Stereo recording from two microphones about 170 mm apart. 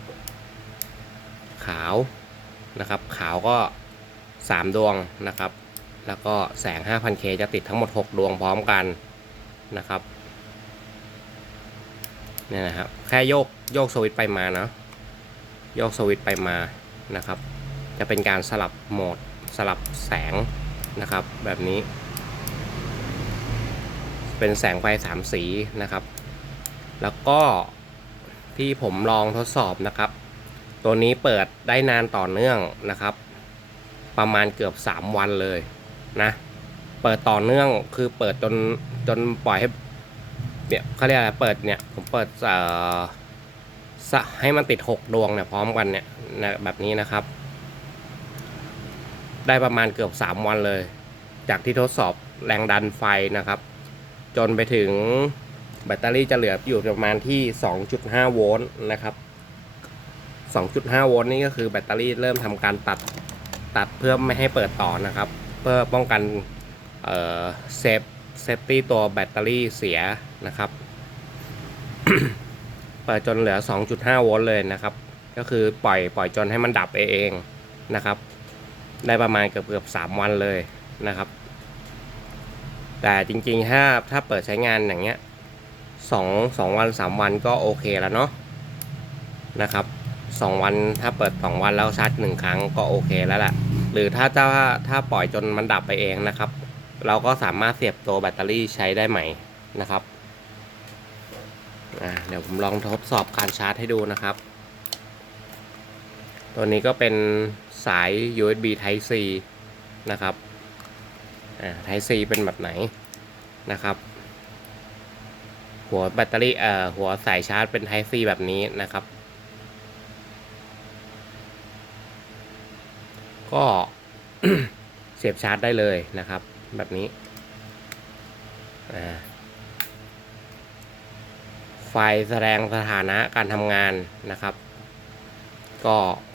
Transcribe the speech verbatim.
ขาวนะครับขาวก็สามดวงนะครับแล้วก็แสง ห้าพันเค จะติดทั้งหมดหกดวงพร้อมกันนะครับเนี่ยนะครับแค่โยกโยกสวิตช์ไปมานะโยกสวิตช์ไปมานะครับจะเป็นการสลับโหมดสลับแสงนะครับแบบนี้เป็นแสงไฟสามสีนะครับแล้วก็ที่ผมลองทดสอบนะครับตัวนี้เปิดได้นานต่อเนื่องนะครับประมาณเกือบสามวันเลยนะเปิดต่อเนื่องคือเปิดจนจนปล่อยให้เนี่ยเขาเรียกอะไรเปิดเนี่ยผมเปิดเอ่อให้มันติดหกดวงเนี่ยพร้อมกันเนี่ยนะแบบนี้นะครับได้ประมาณเกือบสามวันเลยจากที่ทดสอบแรงดันไฟนะครับจนไปถึงแบตเตอรี่จะเหลืออยู่ประมาณที่ สองจุดห้า โวลต์นะครับ สองจุดห้า โวลต์นี่ก็คือแบตเตอรี่เริ่มทำการตัดตัดเพื่อไม่ให้เปิดต่อนะครับเพื่อป้องกันเอ่อเซฟเซฟตี้ตัวแบตเตอรี่เสียนะครับ เปิดจนเหลือ สองจุดห้า โวลต์เลยนะครับก็คือปล่อยปล่อยจนให้มันดับเองนะครับได้ประมาณเกือบเกือบสามวันเลยนะครับแต่จริงๆถ้าถ้าเปิดใช้งานอย่างเงี้ยสอง สองวันสามวันก็โอเคแล้วเนาะนะครับสองวันถ้าเปิดสองวันแล้วชาร์จหนึ่งครั้งก็โอเคแล้วแหละหรือถ้าจะถ้าปล่อยจนมันดับไปเองนะครับเราก็สามารถเสียบตัวแบตเตอรี่ใช้ได้ใหม่นะครับอ่าเดี๋ยวผมลองทดสอบการชาร์จให้ดูนะครับตัวนี้ก็เป็นสาย ยู เอส บี Type C นะครับอ่า Type C เป็นแบบไหนนะครับหัวแบตเตอรี่เอ่อหัวสายชาร์จเป็น Type C แบบนี้นะครับก็ เสียบชาร์จได้เลยนะครับแบบนี้อ่าไฟแสดงสถานะการทำงานนะครับก็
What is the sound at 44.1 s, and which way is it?
Speech, centre (ahead or behind).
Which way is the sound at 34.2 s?
Centre (ahead or behind).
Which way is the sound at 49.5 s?
5° left (ahead or behind).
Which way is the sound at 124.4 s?
5° left (ahead or behind).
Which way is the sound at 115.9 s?
Centre (ahead or behind).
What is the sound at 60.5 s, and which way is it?
Speech, 10° left (ahead or behind).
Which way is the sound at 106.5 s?
10° left (ahead or behind).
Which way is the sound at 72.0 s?
5° left (ahead or behind).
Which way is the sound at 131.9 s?
Centre (ahead or behind).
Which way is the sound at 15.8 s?
Centre (ahead or behind).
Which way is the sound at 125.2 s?
10° left (ahead or behind).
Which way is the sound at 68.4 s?
5° left (ahead or behind).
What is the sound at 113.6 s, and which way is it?
Speech, centre (ahead or behind).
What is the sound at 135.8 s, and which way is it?
Speech, centre (ahead or behind).